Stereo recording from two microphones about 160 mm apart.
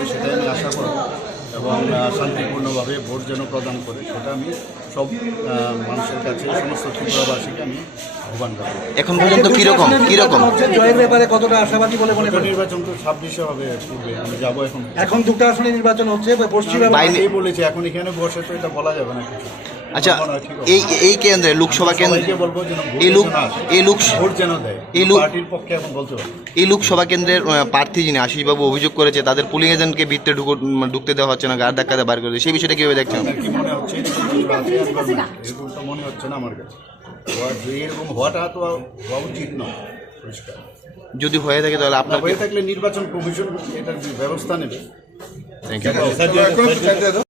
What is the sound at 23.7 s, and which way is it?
A man's voice, 25° left (ahead or behind).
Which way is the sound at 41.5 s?
20° left (ahead or behind).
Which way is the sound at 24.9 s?
25° left (ahead or behind).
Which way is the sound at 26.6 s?
30° left (ahead or behind).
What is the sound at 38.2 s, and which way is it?
A man's voice, 10° left (ahead or behind).